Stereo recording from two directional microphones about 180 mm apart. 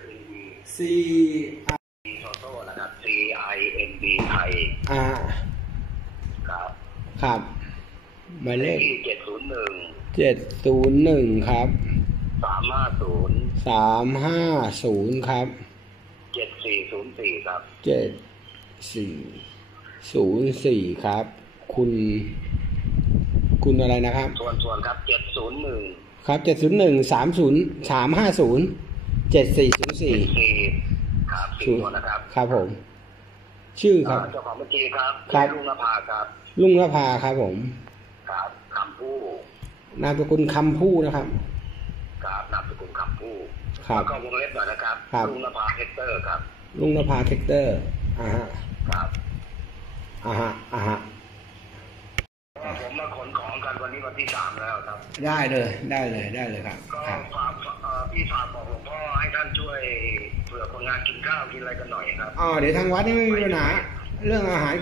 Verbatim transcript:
Cโตโต้นะครับ C I N D ไทยอ่าครับครับหมายเลขเจ็ดศูนย์หนึ่งเจ็ดศูนย์หนึ่งครับสามห้าศูนย์สามห้าศูนย์ครับเจ็ดสี่ศูนย์สี่ครับเจ็ดสี่ศูนย์สี่ครับคุณคุณอะไรนะครับส่วนส่วนครับเจ็ดศูนย์หนึ่งครับเจ็ดศูนย์หนึ่งสามศูนย์สามห้าศูนย์เจ็ดสี่ศูนย์สี่ครับสี่ตัวนะครับครับผมชื่อครับเจ้าของบัญชีครับครับลุงนภาครับลุงนภาครับผมครับคำพูนามสกุลคำพูนะครับครับนามสกุลคำพูครับก็วงเล็บหน่อยนะครับลุงนภาเฮกเตอร์ครับลุงนภาเฮกเตอร์อ่าฮะครับอ่าฮะอ่าฮะผมมาขนของกันวันนี้วันที่สามแล้วครับได้เลยได้เลยได้เลยครับก็ฝากพี่ฝากบอกหลวงพ่อให้ท่านช่วยเผื่อคนงานกินข้าวกินอะไรกันหน่อยครับอ๋อเดี๋ยวทางวัดนี่ไม่มีปัญหาเรื่องอาหาร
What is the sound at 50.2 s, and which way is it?
A man's voice, 10° right (ahead or behind).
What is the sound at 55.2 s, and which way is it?
Speech, 15° left (ahead or behind).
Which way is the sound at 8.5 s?
Centre (ahead or behind).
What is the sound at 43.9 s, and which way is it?
A man's voice, 10° right (ahead or behind).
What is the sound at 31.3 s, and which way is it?
Speech, 10° right (ahead or behind).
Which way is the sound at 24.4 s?
15° right (ahead or behind).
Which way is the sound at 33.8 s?
10° right (ahead or behind).